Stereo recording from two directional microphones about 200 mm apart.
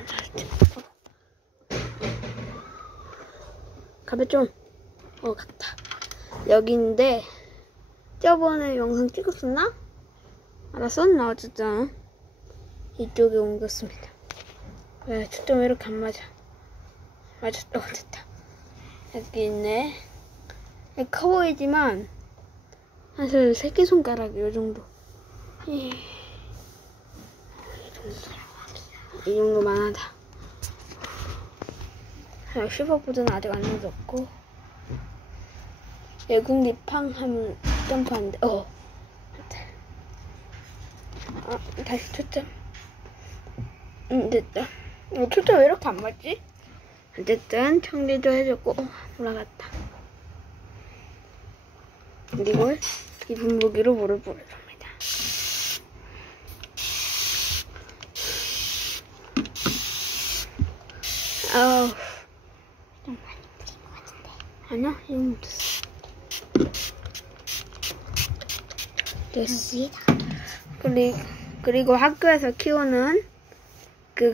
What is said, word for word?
가면 좀 어 갔다. 여기인데 저번에 영상 찍었었나? 알았었나? 어쨌든 이쪽에 옮겼습니다. 왜 초점이 이렇게 안 맞아? 맞았다. 어, 됐다. 여기 있네. 커 보이지만 사실 새끼손가락이 요 정도. 이 정도. 이 정도만 하다. 슈퍼푸드는 아직 안 넣어줬고. 외국리 팡 하면 점프하는데, 어. 아, 다시 초점. 응, 됐다. 어, 초점 왜 이렇게 안 맞지? 어쨌든 정리도 해줬고, 어, 올라갔다. 이걸 이 분무기로 물을 뿌려줍니다. 아우. 좀 많이 뿌린 것 같은데. 아니야, 이 정도 됐어. 됐어. 그리고, 그리고 학교에서 키우는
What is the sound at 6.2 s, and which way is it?
A woman's voice, centre (ahead or behind).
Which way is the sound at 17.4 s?
Centre (ahead or behind).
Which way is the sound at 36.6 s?
25° left (ahead or behind).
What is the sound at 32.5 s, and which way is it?
A woman's voice, 5° left (ahead or behind).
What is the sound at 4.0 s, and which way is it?
Speech, 5° right (ahead or behind).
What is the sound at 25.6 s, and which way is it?
A child's voice, 5° right (ahead or behind).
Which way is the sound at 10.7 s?
5° left (ahead or behind).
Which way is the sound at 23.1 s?
Centre (ahead or behind).